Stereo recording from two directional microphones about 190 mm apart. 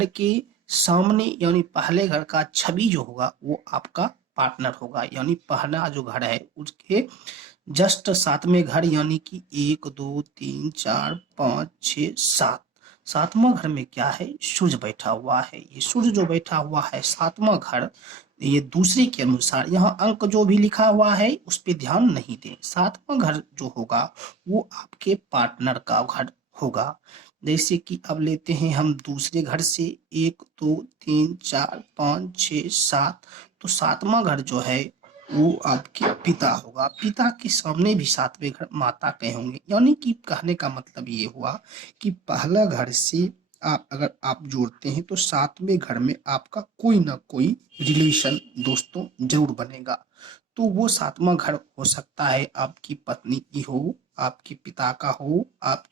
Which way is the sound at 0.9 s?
30° right (ahead or behind).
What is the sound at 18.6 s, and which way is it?
Speech, 35° right (ahead or behind).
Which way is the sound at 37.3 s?
35° right (ahead or behind).